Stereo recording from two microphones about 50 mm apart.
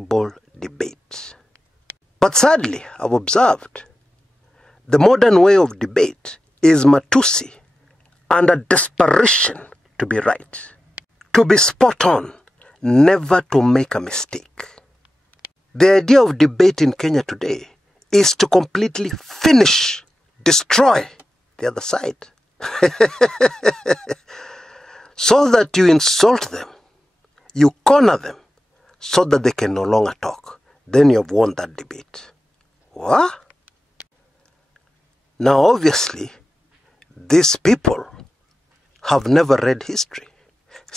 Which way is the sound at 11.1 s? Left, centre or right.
Centre.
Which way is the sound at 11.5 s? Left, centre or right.
Centre.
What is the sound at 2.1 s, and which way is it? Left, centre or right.
Speech, centre.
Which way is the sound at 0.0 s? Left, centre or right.
Centre.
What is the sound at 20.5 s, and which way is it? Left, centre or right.
Speech, centre.